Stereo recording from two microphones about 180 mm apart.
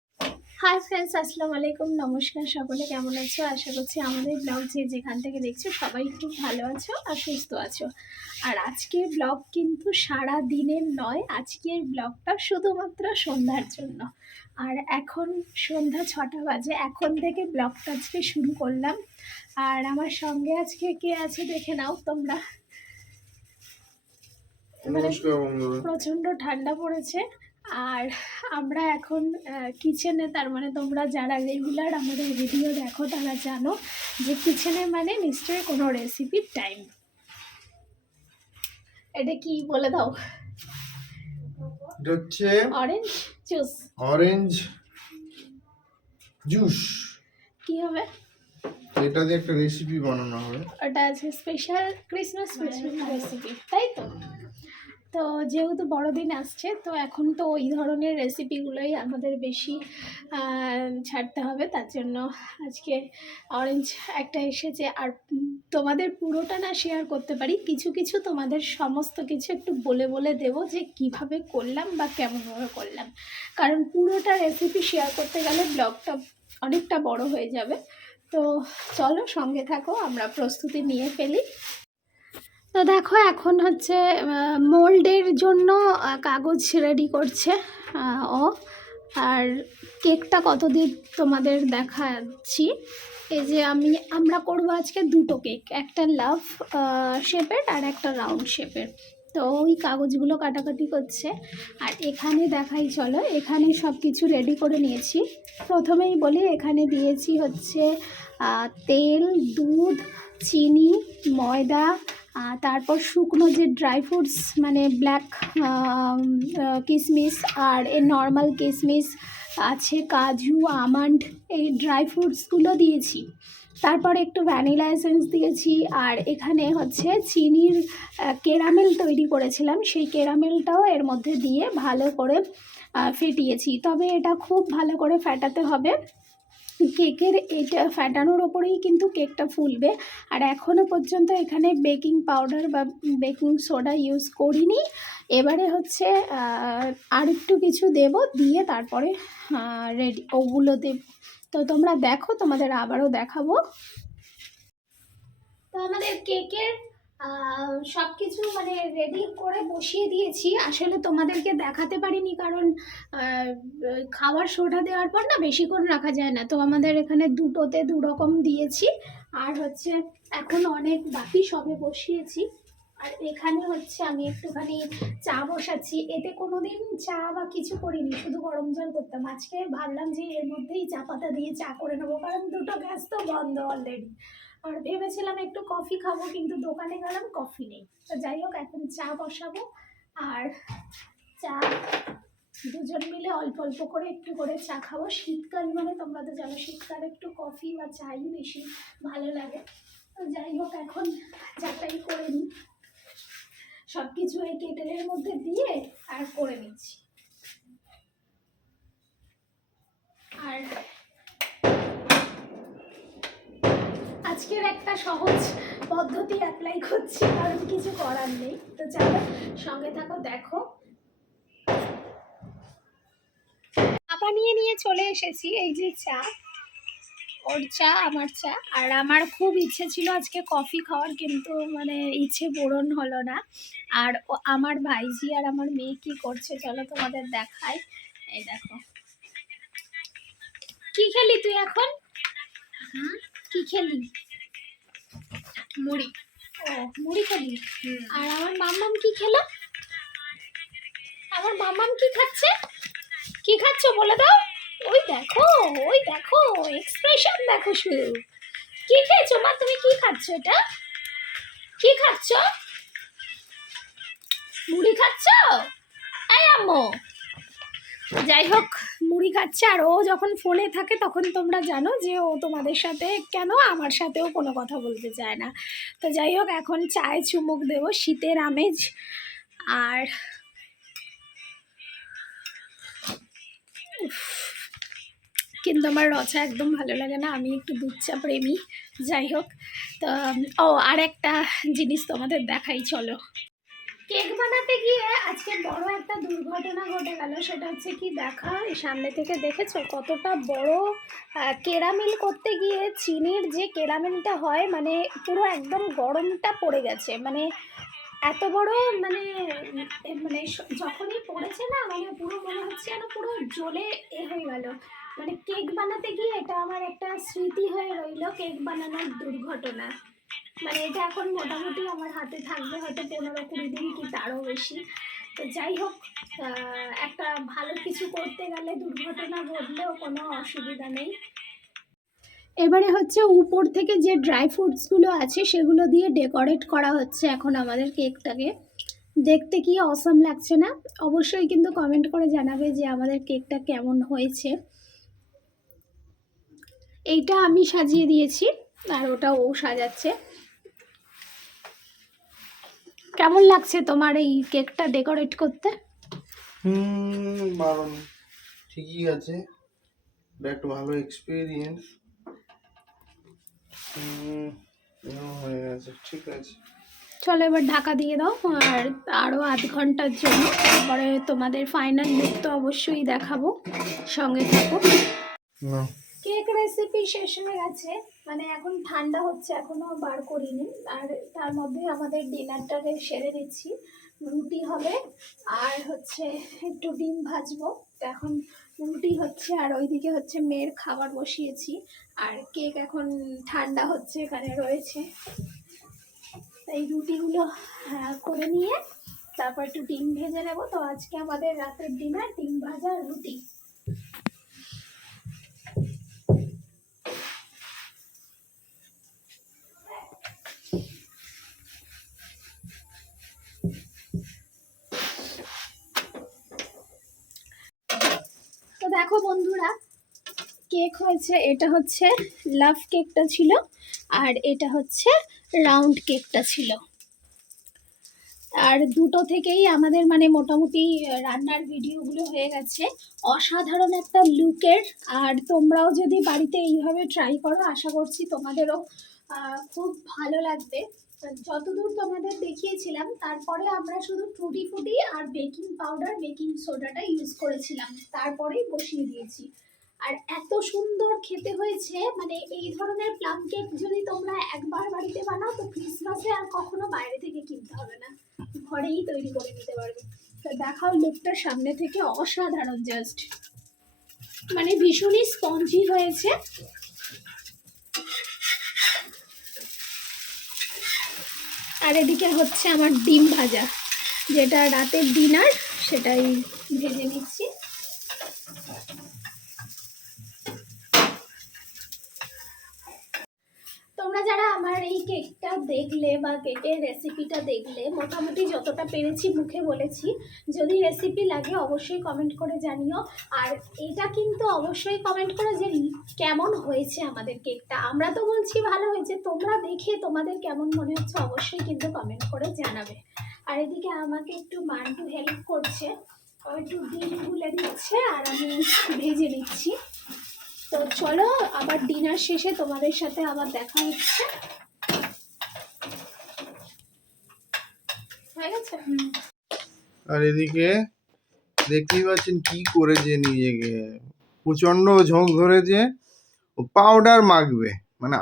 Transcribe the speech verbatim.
Hi friends, আসসালামু আলাইকুম, নমস্কার। সকলে কেমন আছো? আশা করছি আমাদের ব্লগ যে যেখান থেকে দেখছো সবাই খুব ভালো আছো আর সুস্থ আছো। আর আজকের ব্লগ কিন্তু সারা দিনের নয়, আজকের ব্লগটা শুধুমাত্র সন্ধ্যার জন্য। আর এখন সন্ধ্যা ছটা বাজে, এখন থেকে ব্লগটা আজকে শুরু করলাম। আর আমার সঙ্গে আজকে কে আছে দেখে নাও তোমরা। মানে প্রচণ্ড ঠান্ডা পড়েছে। আর আমরা এখন কিচেনে, তার মানে তোমরা যারা রেগুলার আমাদের ভিডিও দেখো তারা জানো যে কিচেনে মানে নিশ্চয়ই কোনো রেসিপির টাইম। এটা কি বলে দাও? এটা হচ্ছে অরেঞ্জ জুস। অরেঞ্জ জুস কি হবে? এটা দিয়ে একটা রেসিপি বানানো হবে। এটা আছে স্পেশাল ক্রিসমাস স্পেশাল রেসিপি, তাই তো? তো যেহেতু বড়দিন আসছে, তো এখন তো ওই ধরনের রেসিপিগুলোই আমাদের বেশি ছাড়তে হবে। তার জন্য আজকে অরেঞ্জ একটা এসেছে। আর তোমাদের পুরোটা না শেয়ার করতে পারি, কিছু কিছু তোমাদের সমস্ত কিছু একটু বলে বলে দেব যে কিভাবে করলাম বা কেমনভাবে করলাম। কারণ পুরোটা রেসিপি শেয়ার করতে গেলে ব্লগটা অনেকটা বড় হয়ে যাবে। তো চলো সঙ্গে থাকো, আমরা প্রস্তুতি নিয়ে ফেলি। তো দেখো এখন হচ্ছে মোল্ডের জন্য কাগজ রেডি করছে ও। আর কেকটা কতদিন তোমাদের দেখাচ্ছি। এই যে আমি আমরা করব আজকে দুটো কেক, একটা লাভ শেপের আর একটা রাউন্ড শেপের। তো ওই কাগজগুলো কাটাকাটি করছে। আর এখানে দেখাই চলো, এখানে সব কিছু রেডি করে নিয়েছি। প্রথমেই বলি, এখানে দিয়েছি হচ্ছে তেল, দুধ, চিনি, ময়দা, তারপর শুকনো যে ড্রাই ফ্রুটস মানে ব্ল্যাক কিশমিশ, আর এ নর্মাল কিশমিশ আছে, কাজু, আমন্ড, এই ড্রাই ফ্রুটসগুলো দিয়েছি। তারপর একটু ভ্যানিলা এসেন্স দিয়েছি। আর এখানে হচ্ছে চিনির ক্যারামেল তৈরি করেছিলাম, সেই ক্যারামেলটাও এর মধ্যে দিয়ে ভালো করে ফেটিয়েছি। তবে এটা খুব ভালো করে ফেটাতে হবে, কেকের এটা ফ্যাটানোর ওপরেই কিন্তু কেকটা ফুলবে। আর এখনও পর্যন্ত এখানে বেকিং পাউডার বা বেকিং সোডা ইউজ করিনি। এবারে হচ্ছে আর একটু কিছু দেব, দিয়ে তারপরে রেডি ওগুলো দেব। তো তোমরা দেখো, তোমাদের আবারও দেখাবো। তো আমাদের কেকের সব কিছু মানে রেডি করে বসিয়ে দিয়েছি। আসলে তোমাদেরকে দেখাতে পারিনি কারণ খাবার সোডা দেওয়ার পর না বেশিক্ষণ রাখা যায় না। তো আমাদের এখানে দুটোতে দু রকম দিয়েছি। আর হচ্ছে এখন অনেক বাকি, সবে বসিয়েছি। আর এখানে হচ্ছে আমি একটুখানি চা বসাচ্ছি। এতে কোনো দিন চা বা কিছু করিনি, শুধু গরম জল করতাম। আজকে ভাবলাম যে এর মধ্যেই চা পাতা দিয়ে চা করে নেবো, কারণ দুটো গ্যাস তো বন্ধ অলরেডি। আর ভেবেছিলাম একটু কফি খাবো, কিন্তু দোকানে গেলাম কফি নেই। তো যাই হোক, এখন চা বসাবো। আর চা দুজন মিলে অল্প অল্প করে একটু করে চা খাবো। শীতকাল মানে তোমরা তো জানো, শীতকালে একটু কফি বা চাই বেশি ভালো লাগে। তো যাই হোক, এখন চাটাই করে নিই। সব কিছু এই কেটেলের মধ্যে দিয়ে আর করে নিচ্ছি। আর আজকের একটা সহজ পদ্ধতি অ্যাপ্লাই করছি, কারণ কিছু করার নেই। তো চলো সঙ্গে থাকো, দেখো। চা নিয়ে নিয়ে চলে এসেছি। এই যে চা, ওর চা, আমার চা। আর আমার খুব ইচ্ছে ছিল আজকে কফি খাওয়ার, কিন্তু মানে ইচ্ছে পূরণ হলো না। আর আমার ভাইজি আর আমার মেয়ে কি করছে চলো তোমাদের দেখাই। এই দেখো, কি খেলি তুই এখন? হুম, কি খেলি? মুড়ি। ও, মুড়ি খেলি। আর আমার মাম্মাম কি খেলো? আমার মাম্মাম কি খাচ্ছে? কি খাচ্ছ বলে দাও। ওই দেখো, ওই দেখো, এক্সপ্রেশন দেখো শুধু। কি খেয়েছো মা? তুমি কি খাচ্ছ? এটা কি খাচ্ছ? মুড়ি খাচ্ছ? এই আম্মু। যাই হোক, মুড়ি খাচ্ছে। আর ও যখন ফোনে থাকে তখন তোমরা জানো যে ও তোমাদের সাথে কেন আমার সাথেও কোনো কথা বলতে চায় না। তো যাই হোক, এখন চায়ে চুমুক দেবো, শীতের আমেজ। আর কিন্তু আমার রচা একদম ভালো লাগে না, আমি একটু দুধ চা প্রেমী। যাই হোক, তো ও আর একটা জিনিস তোমাদের দেখাই, চলো। কেক বানাতে গিয়ে আজকে বড় একটা দুর্ঘটনা ঘটে গেল। সেটা হচ্ছে কি, দেখা সামনে থেকে দেখেছো কতটা বড় কেরামেল করতে গিয়ে চিনির যে কেরামেলটা হয় মানে পুরো একদম গরমটা পড়ে গেছে, মানে এত বড় মানে মানে যখনই পড়েছে না মানে পুরো মনে হচ্ছে যেন পুরো জ্বলে এ হয়ে গেল। মানে কেক বানাতে গিয়ে এটা আমার একটা স্মৃতি হয়ে রইল, কেক বানানোর দুর্ঘটনা। মানে এটা এখন মোটামুটি আমার হাতে থাকবে হয়তো পনেরো কুড়ি দিন কি তারও বেশি। তো যাই হোক, একটা ভালো কিছু করতে গেলে দুর্ঘটনা ঘটলেও কোনো অসুবিধা নেই। এবারে হচ্ছে উপর থেকে যে ড্রাই ফ্রুটসগুলো আছে সেগুলো দিয়ে ডেকোরেট করা হচ্ছে এখন আমাদের কেকটাকে। দেখতে কি অসাম লাগছে না? অবশ্যই কিন্তু কমেন্ট করে জানাবে যে আমাদের কেকটা কেমন হয়েছে। এইটা আমি সাজিয়ে দিয়েছি আর ওটা ও সাজাচ্ছে। কেমন লাগছে তোমার এই কেকটা ডেকোরেট করতে? হুম বারণ ঠিকই আছে, একটা ভালো এক্সপেরিয়েন্স হয়ে গেছে, ঠিক আছে। চলো এবার ঢাকা দিয়ে দাও আর আরও আধ ঘন্টার জন্য, তারপরে তোমাদের ফাইনাল লুক তো অবশ্যই দেখাবো, সঙ্গে থাকো। কেক রেসিপি শেষ হয়ে গেছে, মানে এখন ঠান্ডা হচ্ছে, এখনও বার করিনি। আর তার মধ্যে আমাদের ডিনারটাকে সেরে নিচ্ছি। রুটি হবে আর হচ্ছে একটু ডিম ভাজবো। এখন রুটি হচ্ছে আর ওইদিকে হচ্ছে মেয়ের খাবার বসিয়েছি, আর কেক এখন ঠান্ডা হচ্ছে এখানে রয়েছে। এই রুটিগুলো করে নিয়ে তারপর একটু ডিম ভেজে নেব। তো আজকে আমাদের রাতের ডিনার ডিম ভাজা রুটি। দেখো বন্ধুরা, কেক হয়েছে। এটা হচ্ছে লাভ কেকটা ছিল আর এটা হচ্ছে রাউন্ড কেকটা ছিল। আর দুটো থেকেই আমাদের মানে মোটামুটি রান্নার ভিডিওগুলো হয়ে গেছে। অসাধারণ একটা লুকের। আর তোমরাও যদি বাড়িতে এইভাবে ট্রাই করো, আশা করছি তোমাদেরও খুব ভালো লাগবে। যতদূর তোমাদের দেখিয়েছিলাম, তারপরে আমরা শুধু টুটি ফুটি আর বেকিং পাউডার বেকিং সোডাটা ইউজ করেছিলাম, তারপরেই বসিয়ে দিয়েছি। আর এত সুন্দর খেতে হয়েছে, মানে এই ধরনের প্লাম কেক যদি তোমরা একবার বাড়িতে বানাও তো ক্রিসমাসে আর কখনো বাইরে থেকে কিনতে হবে না, ঘরেই তৈরি করে নিতে পারবে। তো দেখাও লুকটা সামনে থেকে, অসাধারণ, জাস্ট মানে ভীষণই স্পঞ্জি হয়েছে। আর এদিকে হচ্ছে আমার ডিম ভাজা, যেটা রাতের ডিনার, সেটাই ভেজে নিচ্ছি। তোমরা যারা আমার এই কেকটা দেখলে বা কেকের রেসিপিটা দেখলে, মোটামুটি যতটা পেরেছি মুখে বলেছি। যদি রেসিপি লাগে অবশ্যই কমেন্ট করে জানিও। আর এটা কিন্তু অবশ্যই কমেন্ট করো যে কেমন হয়েছে আমাদের কেকটা। আমরা তো বলছি ভালো হয়েছে, তোমরা দেখে তোমাদের কেমন মনে হচ্ছে অবশ্যই কিন্তু কমেন্ট করে জানাবে। আর এদিকে আমাকে একটু মান্টু হেল্প করছে, ও একটু ডিম গুলে দিচ্ছে আর আমি ভেজে নিচ্ছি। তো চলো আবার ডিনার শেষে তোমাদের সাথে আবার দেখা হচ্ছে। হয়ে গেছে। আর এদিকে দেখতেই পাচ্ছেন কি করেছে, নিজেকে প্রচন্ড ঝোঁক ধরেছে, ও পাউডার মাখবে।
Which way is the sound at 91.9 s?
5° right (ahead or behind).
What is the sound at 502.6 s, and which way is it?
A woman's voice, 5° left (ahead or behind).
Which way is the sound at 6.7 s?
Centre (ahead or behind).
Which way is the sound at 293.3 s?
30° right (ahead or behind).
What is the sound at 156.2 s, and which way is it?
A child's voice, 5° left (ahead or behind).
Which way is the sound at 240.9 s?
35° left (ahead or behind).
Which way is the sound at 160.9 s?
65° right (ahead or behind).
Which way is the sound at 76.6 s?
Centre (ahead or behind).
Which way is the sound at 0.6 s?
Centre (ahead or behind).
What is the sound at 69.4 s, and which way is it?
Female singing, centre (ahead or behind).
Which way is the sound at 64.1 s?
Centre (ahead or behind).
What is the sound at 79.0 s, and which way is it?
Female singing, centre (ahead or behind).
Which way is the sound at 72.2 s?
Centre (ahead or behind).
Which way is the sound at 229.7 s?
15° left (ahead or behind).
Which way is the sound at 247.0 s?
5° right (ahead or behind).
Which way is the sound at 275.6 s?
Centre (ahead or behind).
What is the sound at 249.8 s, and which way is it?
Music, 5° right (ahead or behind).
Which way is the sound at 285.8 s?
Centre (ahead or behind).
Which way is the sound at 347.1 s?
5° right (ahead or behind).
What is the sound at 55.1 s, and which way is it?
Child singing, 10° left (ahead or behind).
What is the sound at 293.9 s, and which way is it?
A child's voice, centre (ahead or behind).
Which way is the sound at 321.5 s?
5° left (ahead or behind).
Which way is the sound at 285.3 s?
Centre (ahead or behind).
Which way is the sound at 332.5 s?
15° left (ahead or behind).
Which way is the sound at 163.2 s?
60° right (ahead or behind).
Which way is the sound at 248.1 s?
35° left (ahead or behind).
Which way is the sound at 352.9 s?
10° right (ahead or behind).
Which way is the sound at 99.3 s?
15° right (ahead or behind).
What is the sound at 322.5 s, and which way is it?
A child's voice, 5° left (ahead or behind).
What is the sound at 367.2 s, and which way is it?
Speech, 15° left (ahead or behind).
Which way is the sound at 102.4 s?
15° left (ahead or behind).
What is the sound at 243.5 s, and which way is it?
Speech, 30° left (ahead or behind).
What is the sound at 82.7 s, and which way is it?
Female singing, 5° right (ahead or behind).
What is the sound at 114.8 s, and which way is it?
A woman's voice, 10° left (ahead or behind).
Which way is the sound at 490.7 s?
5° left (ahead or behind).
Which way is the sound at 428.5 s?
45° left (ahead or behind).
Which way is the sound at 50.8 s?
15° left (ahead or behind).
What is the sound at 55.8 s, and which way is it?
A woman's voice, centre (ahead or behind).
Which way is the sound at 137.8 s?
10° left (ahead or behind).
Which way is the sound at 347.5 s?
20° right (ahead or behind).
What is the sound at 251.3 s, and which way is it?
Speech, 30° left (ahead or behind).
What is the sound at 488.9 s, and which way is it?
A woman's voice, 5° left (ahead or behind).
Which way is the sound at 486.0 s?
10° left (ahead or behind).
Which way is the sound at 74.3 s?
Centre (ahead or behind).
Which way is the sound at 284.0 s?
Centre (ahead or behind).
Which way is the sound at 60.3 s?
Centre (ahead or behind).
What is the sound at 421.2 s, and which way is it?
A woman's voice, 50° left (ahead or behind).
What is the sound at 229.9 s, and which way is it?
A woman's voice, 5° right (ahead or behind).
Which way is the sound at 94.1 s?
10° left (ahead or behind).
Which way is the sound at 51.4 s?
5° left (ahead or behind).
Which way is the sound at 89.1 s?
15° right (ahead or behind).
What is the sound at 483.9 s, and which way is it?
Child singing, 5° left (ahead or behind).